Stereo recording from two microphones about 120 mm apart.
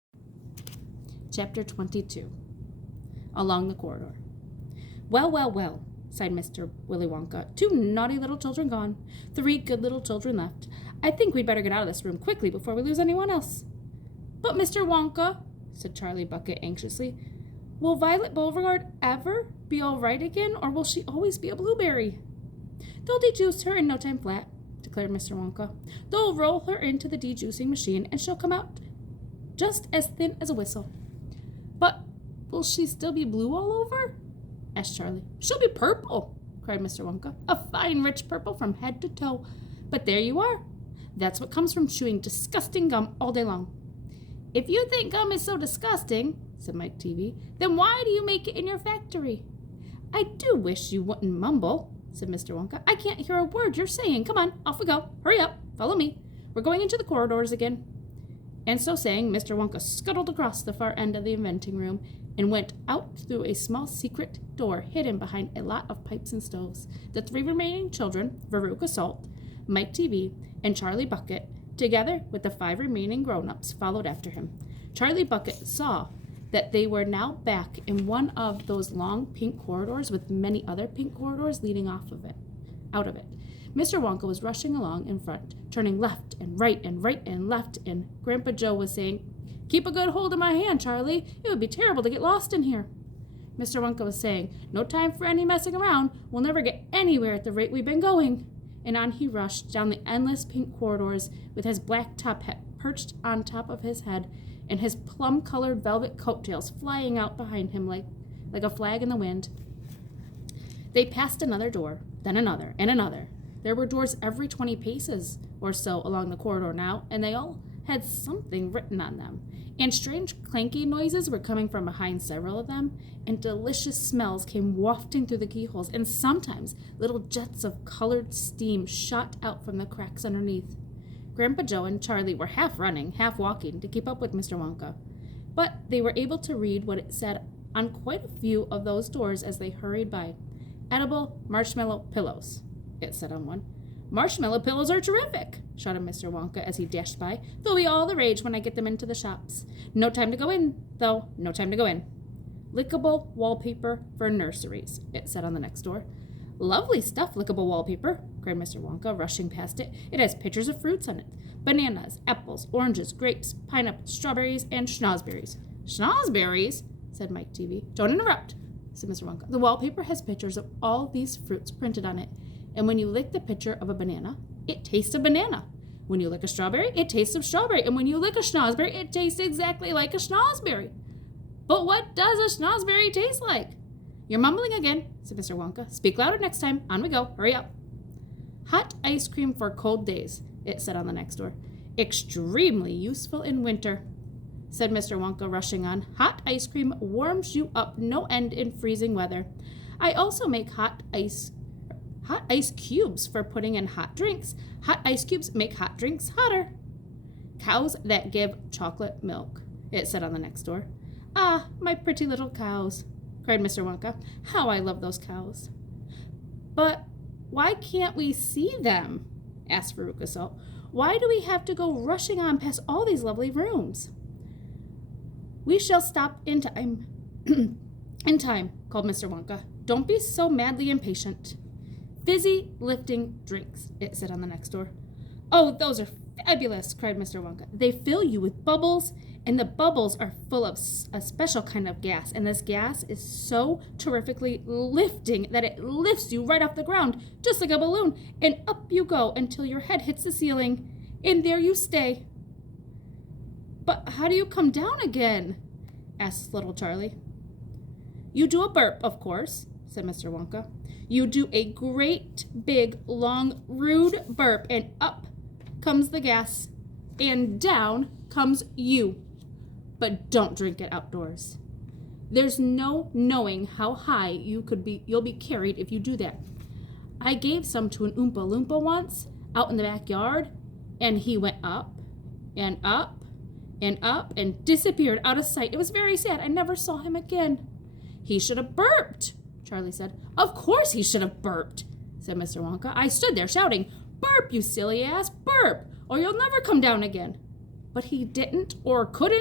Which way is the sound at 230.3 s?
35° left (ahead or behind).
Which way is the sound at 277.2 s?
40° left (ahead or behind).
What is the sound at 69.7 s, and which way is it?
A woman's voice, 35° left (ahead or behind).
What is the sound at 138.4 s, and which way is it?
A woman's voice, 40° left (ahead or behind).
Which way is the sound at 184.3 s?
35° left (ahead or behind).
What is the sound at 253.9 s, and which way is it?
A woman's voice, 40° left (ahead or behind).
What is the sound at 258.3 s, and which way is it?
A woman's voice, 40° left (ahead or behind).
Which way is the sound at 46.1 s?
35° left (ahead or behind).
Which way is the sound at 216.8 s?
35° left (ahead or behind).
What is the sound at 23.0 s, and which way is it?
A woman's voice, 40° left (ahead or behind).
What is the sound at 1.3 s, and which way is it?
A woman's voice, 35° left (ahead or behind).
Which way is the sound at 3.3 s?
35° left (ahead or behind).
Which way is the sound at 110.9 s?
40° left (ahead or behind).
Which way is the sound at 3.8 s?
50° left (ahead or behind).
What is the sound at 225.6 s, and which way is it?
A woman's voice, 40° left (ahead or behind).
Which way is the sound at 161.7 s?
40° left (ahead or behind).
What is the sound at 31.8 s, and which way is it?
A woman's voice, 35° left (ahead or behind).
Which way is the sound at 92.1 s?
40° left (ahead or behind).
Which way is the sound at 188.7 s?
35° left (ahead or behind).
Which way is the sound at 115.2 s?
35° left (ahead or behind).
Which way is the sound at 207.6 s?
35° left (ahead or behind).